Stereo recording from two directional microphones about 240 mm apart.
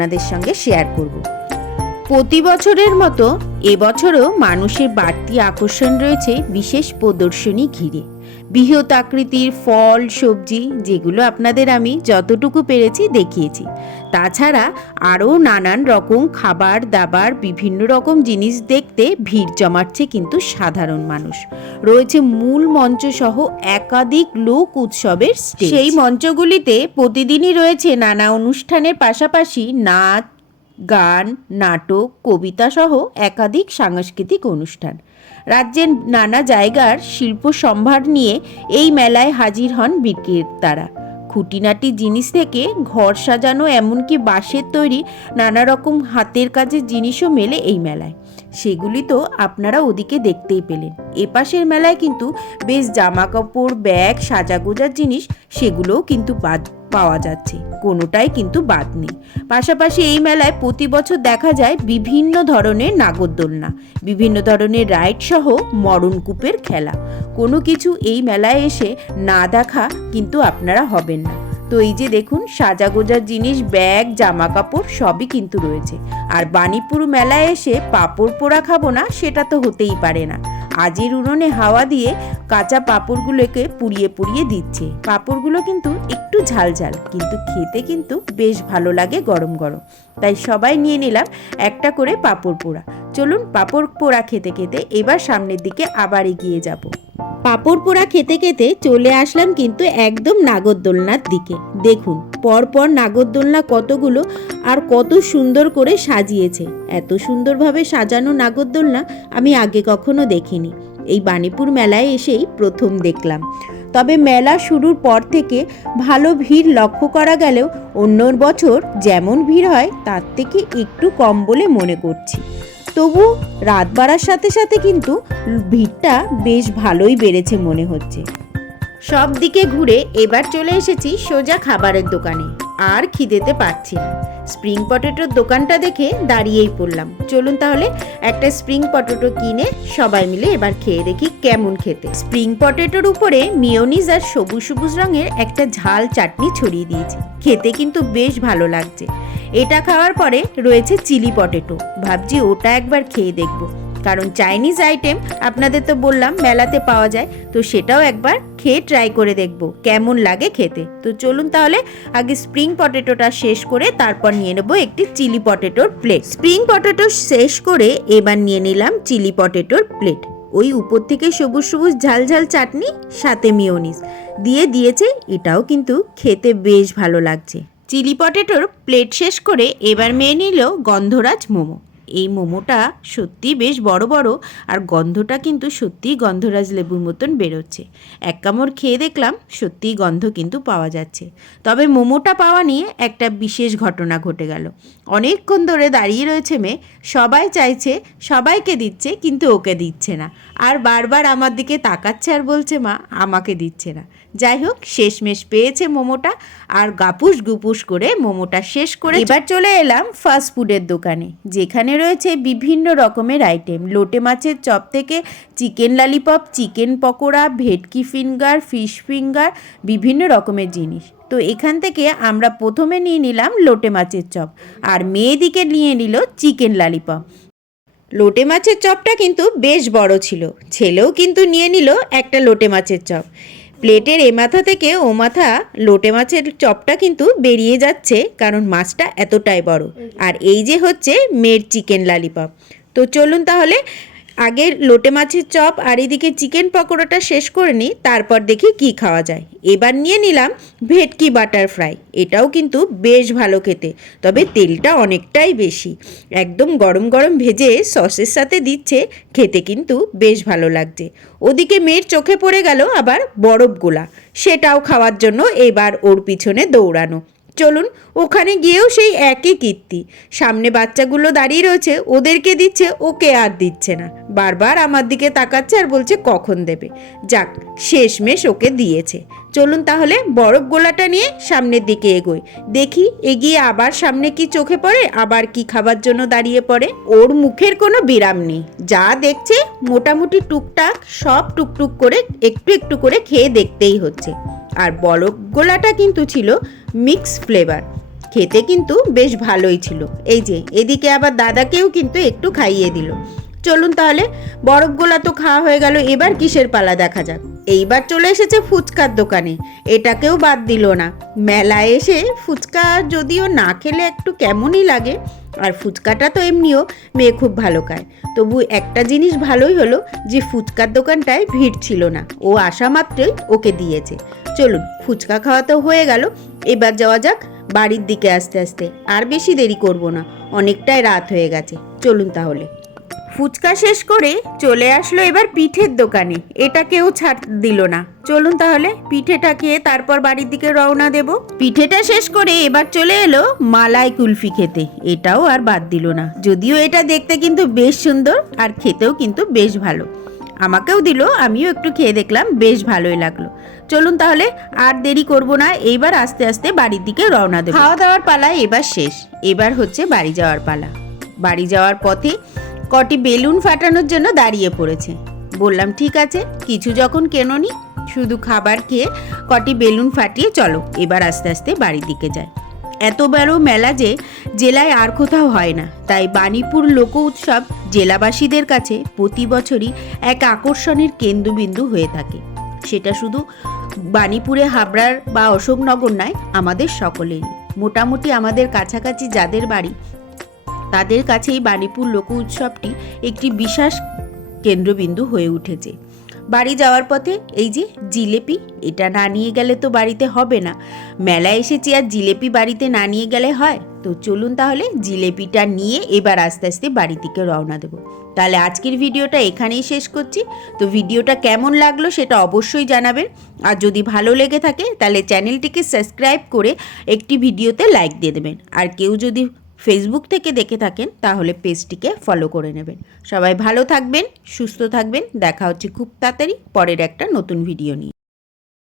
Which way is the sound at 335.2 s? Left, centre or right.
Left.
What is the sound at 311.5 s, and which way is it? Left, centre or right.
Speech, left.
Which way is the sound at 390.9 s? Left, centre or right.
Left.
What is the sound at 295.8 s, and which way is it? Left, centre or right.
A woman's voice, left.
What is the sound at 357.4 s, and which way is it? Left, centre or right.
Speech, left.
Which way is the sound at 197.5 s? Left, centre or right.
Left.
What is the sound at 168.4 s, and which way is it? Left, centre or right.
Speech, left.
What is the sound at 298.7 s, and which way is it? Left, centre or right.
A woman's voice, left.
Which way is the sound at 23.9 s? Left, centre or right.
Left.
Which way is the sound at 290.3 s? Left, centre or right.
Left.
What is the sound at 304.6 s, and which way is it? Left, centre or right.
A woman's voice, left.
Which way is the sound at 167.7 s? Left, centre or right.
Left.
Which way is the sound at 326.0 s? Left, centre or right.
Left.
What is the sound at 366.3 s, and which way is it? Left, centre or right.
Speech, left.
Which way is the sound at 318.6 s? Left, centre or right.
Left.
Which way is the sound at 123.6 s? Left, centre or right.
Centre.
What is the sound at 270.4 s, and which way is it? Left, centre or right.
A woman's voice, left.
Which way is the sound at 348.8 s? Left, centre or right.
Left.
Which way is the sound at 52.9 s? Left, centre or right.
Left.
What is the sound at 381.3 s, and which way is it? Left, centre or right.
Speech, left.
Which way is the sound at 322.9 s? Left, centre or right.
Left.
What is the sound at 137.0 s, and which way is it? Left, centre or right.
Speech, left.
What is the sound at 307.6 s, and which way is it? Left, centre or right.
Speech, left.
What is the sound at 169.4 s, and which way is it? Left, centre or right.
Speech, left.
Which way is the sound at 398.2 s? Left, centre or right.
Left.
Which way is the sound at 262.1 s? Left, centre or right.
Left.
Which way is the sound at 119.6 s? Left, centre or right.
Centre.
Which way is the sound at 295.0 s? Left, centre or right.
Left.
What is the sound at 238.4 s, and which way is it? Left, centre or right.
A woman's voice, left.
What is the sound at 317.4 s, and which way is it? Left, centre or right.
Speech, left.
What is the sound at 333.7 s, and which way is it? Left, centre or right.
Speech, left.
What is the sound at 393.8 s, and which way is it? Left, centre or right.
Speech, left.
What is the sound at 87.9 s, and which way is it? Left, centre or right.
Speech, left.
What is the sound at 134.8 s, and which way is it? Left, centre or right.
Speech, left.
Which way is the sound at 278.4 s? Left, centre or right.
Left.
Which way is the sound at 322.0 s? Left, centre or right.
Left.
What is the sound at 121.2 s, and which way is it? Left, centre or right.
Speech, centre.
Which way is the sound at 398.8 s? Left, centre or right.
Left.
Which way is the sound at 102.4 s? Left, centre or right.
Left.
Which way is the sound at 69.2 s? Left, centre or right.
Left.